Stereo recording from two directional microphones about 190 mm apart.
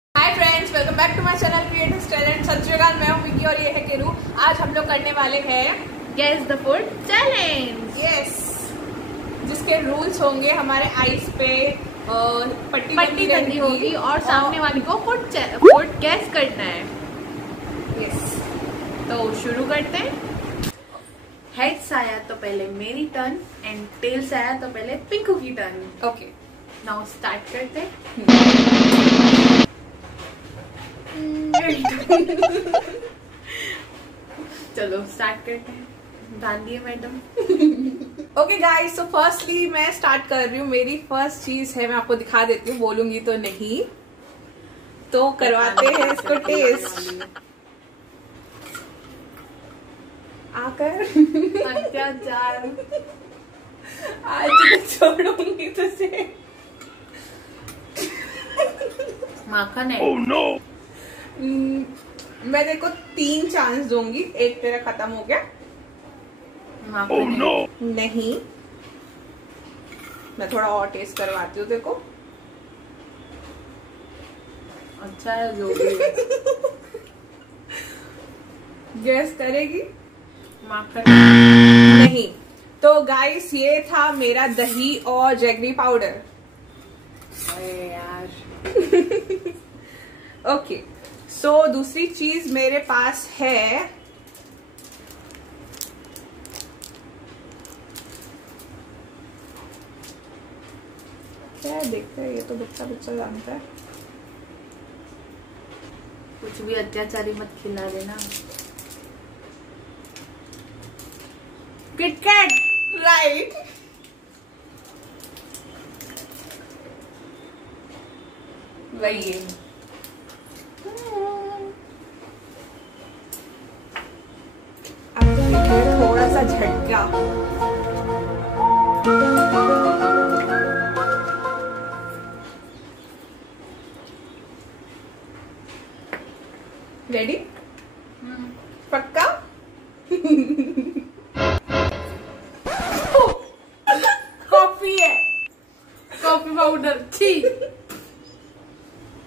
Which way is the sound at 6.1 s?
5° left (ahead or behind).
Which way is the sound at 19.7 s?
Centre (ahead or behind).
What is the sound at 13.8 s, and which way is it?
A woman's voice, 5° left (ahead or behind).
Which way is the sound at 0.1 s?
20° right (ahead or behind).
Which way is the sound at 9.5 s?
20° right (ahead or behind).